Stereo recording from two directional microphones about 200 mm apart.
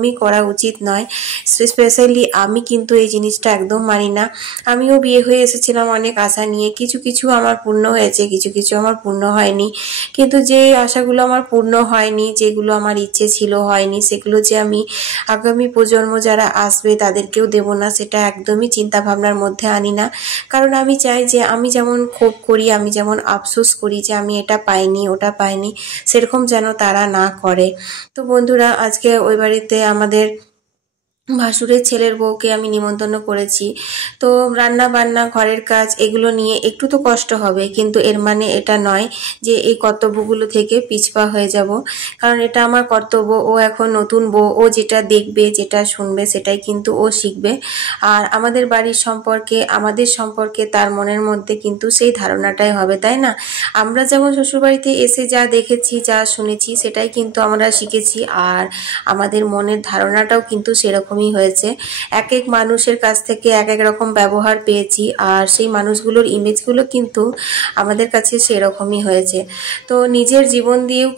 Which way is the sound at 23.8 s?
30° right (ahead or behind).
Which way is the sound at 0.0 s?
30° right (ahead or behind).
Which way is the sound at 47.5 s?
25° right (ahead or behind).